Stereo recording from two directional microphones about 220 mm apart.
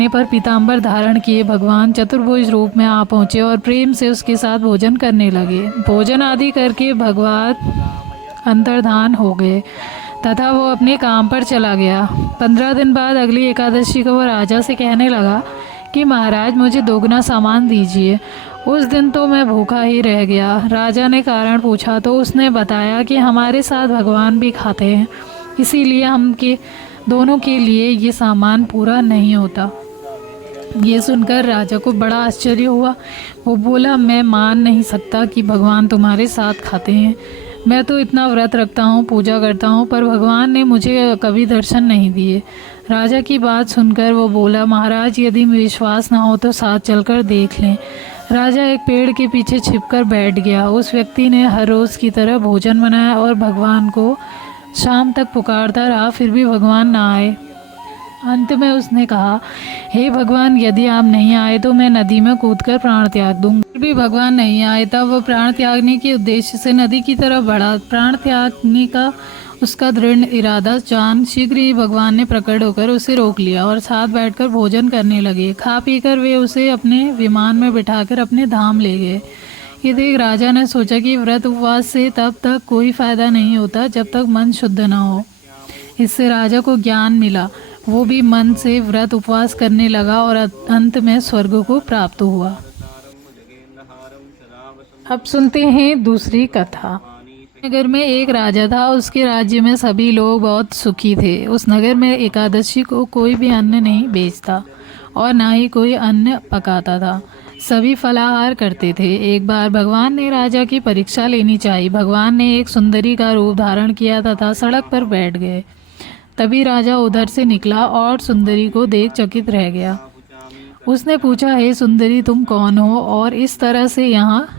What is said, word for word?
पर पीताम्बर धारण किए भगवान चतुर्भुज रूप में आ पहुँचे और प्रेम से उसके साथ भोजन करने लगे। भोजन आदि करके भगवान अंतर्धान हो गए तथा वो अपने काम पर चला गया। पंद्रह दिन बाद अगली एकादशी को वो राजा से कहने लगा कि महाराज मुझे दोगुना सामान दीजिए। उस दिन तो मैं भूखा ही रह गया। राजा ने कारण पूछा तो उसने बताया कि हमारे साथ भगवान भी खाते हैं, इसीलिए हम के दोनों के लिए ये सामान पूरा नहीं होता। ये सुनकर राजा को बड़ा आश्चर्य हुआ। वो बोला, मैं मान नहीं सकता कि भगवान तुम्हारे साथ खाते हैं। मैं तो इतना व्रत रखता हूँ, पूजा करता हूँ, पर भगवान ने मुझे कभी दर्शन नहीं दिए। राजा की बात सुनकर वो बोला, महाराज यदि विश्वास न हो तो साथ चलकर देख लें। राजा एक पेड़ के पीछे छिपकर बैठ गया। उस व्यक्ति ने हर रोज़ की तरह भोजन बनाया और भगवान को शाम तक पुकारता रहा, फिर भी भगवान ना आए। अंत में उसने कहा, हे भगवान, यदि आप नहीं आए तो मैं नदी में कूदकर प्राण त्याग दूंगा। फिर भी भगवान नहीं आए। तब वो प्राण त्यागने के उद्देश्य से नदी की तरफ बढ़ा। प्राण त्यागने का उसका दृढ़ इरादा जान शीघ्र ही भगवान ने प्रकट होकर उसे रोक लिया और साथ बैठकर भोजन करने लगे। खा पीकर वे उसे अपने विमान में बिठाकर अपने धाम ले गए। ये देख राजा ने सोचा कि व्रत उपवास से तब तक कोई फायदा नहीं होता जब तक मन शुद्ध न हो। इससे राजा को ज्ञान मिला। वो भी मन से व्रत उपवास करने लगा और अंत में स्वर्ग को प्राप्त हुआ। अब सुनते हैं दूसरी कथा। नगर में एक राजा था। उसके राज्य में सभी लोग बहुत सुखी थे। उस नगर में एकादशी को कोई भी अन्न नहीं बेचता और ना ही कोई अन्न पकाता था। सभी फलाहार करते थे। एक बार भगवान ने राजा की परीक्षा लेनी चाहिए। भगवान ने एक सुंदरी का रूप धारण किया तथा सड़क पर बैठ गए। तभी राजा उधर से निकला और सुंदरी को देख चकित रह गया। उसने पूछा, हे सुंदरी, तुम कौन हो और इस तरह से यहाँ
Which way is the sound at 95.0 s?
25° right (ahead or behind).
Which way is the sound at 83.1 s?
50° right (ahead or behind).